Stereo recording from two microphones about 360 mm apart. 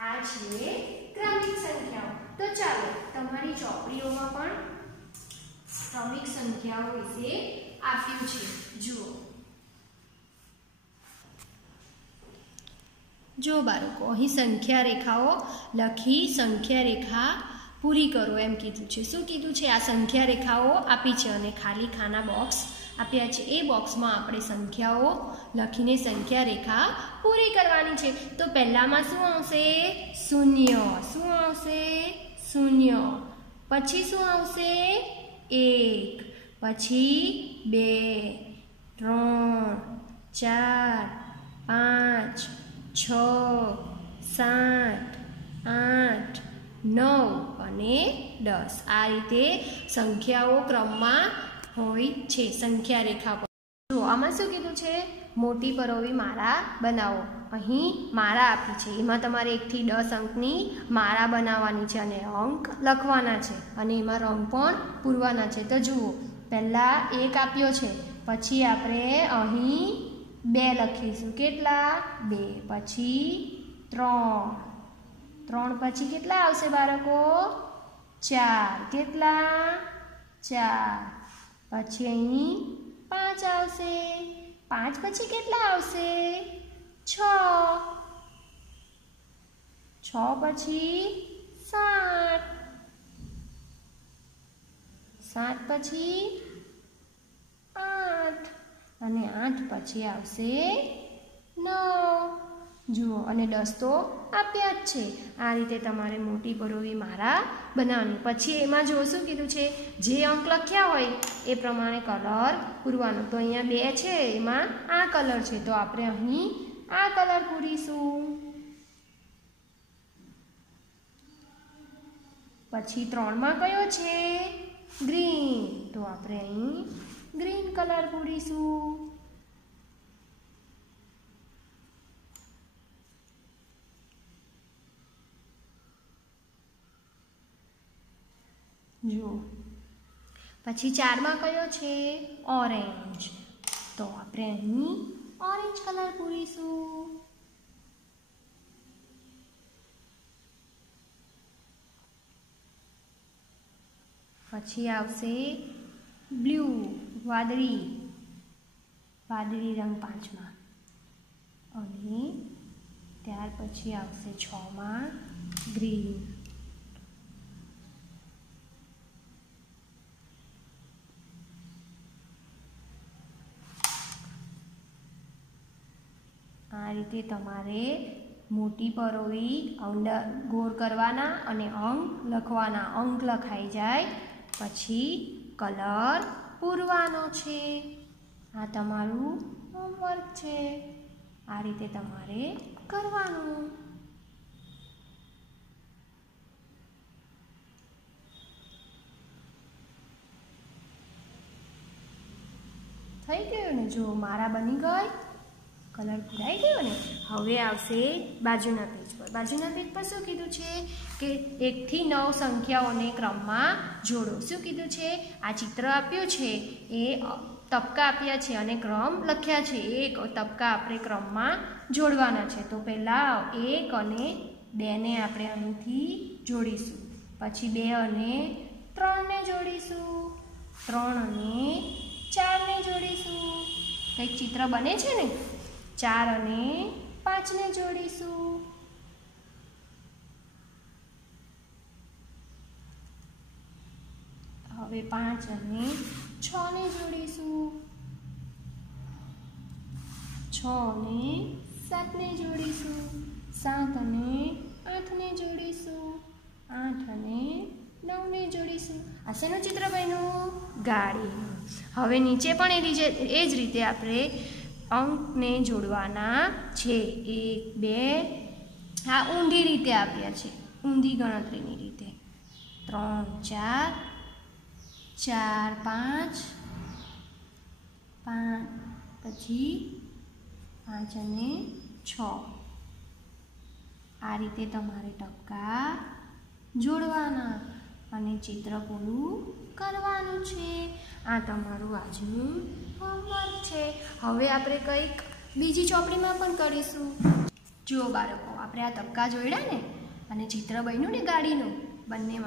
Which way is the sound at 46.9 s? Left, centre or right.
Centre.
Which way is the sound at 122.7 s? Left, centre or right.
Centre.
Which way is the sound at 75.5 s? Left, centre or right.
Centre.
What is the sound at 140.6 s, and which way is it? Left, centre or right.
A woman's voice, centre.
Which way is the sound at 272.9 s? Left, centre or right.
Centre.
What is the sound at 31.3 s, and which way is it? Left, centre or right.
A woman's voice, centre.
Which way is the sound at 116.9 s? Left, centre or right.
Centre.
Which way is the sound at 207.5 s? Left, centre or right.
Centre.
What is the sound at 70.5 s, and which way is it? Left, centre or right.
A woman's voice, centre.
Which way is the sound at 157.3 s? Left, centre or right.
Centre.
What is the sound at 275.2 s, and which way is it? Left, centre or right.
A woman's voice, centre.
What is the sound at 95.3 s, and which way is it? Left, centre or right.
A woman's voice, centre.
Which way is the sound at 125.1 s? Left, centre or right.
Centre.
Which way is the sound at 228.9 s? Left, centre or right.
Centre.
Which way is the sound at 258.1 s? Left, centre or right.
Centre.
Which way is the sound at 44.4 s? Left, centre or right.
Centre.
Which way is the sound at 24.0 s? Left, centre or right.
Centre.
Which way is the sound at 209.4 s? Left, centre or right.
Centre.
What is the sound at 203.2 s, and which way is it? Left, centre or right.
A woman's voice, centre.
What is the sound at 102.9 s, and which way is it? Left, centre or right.
A woman's voice, centre.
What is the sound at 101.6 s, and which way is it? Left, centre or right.
Child singing, centre.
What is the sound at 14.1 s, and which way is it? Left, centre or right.
A woman's voice, centre.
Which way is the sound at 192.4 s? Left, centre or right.
Centre.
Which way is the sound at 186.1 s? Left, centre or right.
Centre.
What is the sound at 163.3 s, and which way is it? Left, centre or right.
A woman's voice, centre.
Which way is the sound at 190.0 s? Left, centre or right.
Centre.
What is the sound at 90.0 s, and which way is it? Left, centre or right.
A woman's voice, centre.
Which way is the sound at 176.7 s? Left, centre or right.
Centre.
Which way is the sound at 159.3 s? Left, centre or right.
Centre.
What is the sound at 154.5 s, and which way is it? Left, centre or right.
A woman's voice, centre.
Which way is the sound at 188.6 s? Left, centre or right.
Centre.